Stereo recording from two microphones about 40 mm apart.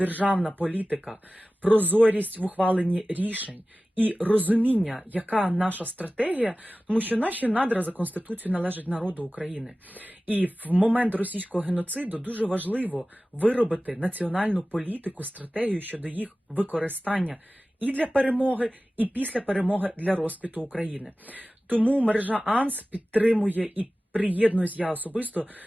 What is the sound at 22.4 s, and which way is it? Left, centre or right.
Speech, right.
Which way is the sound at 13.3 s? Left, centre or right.
Right.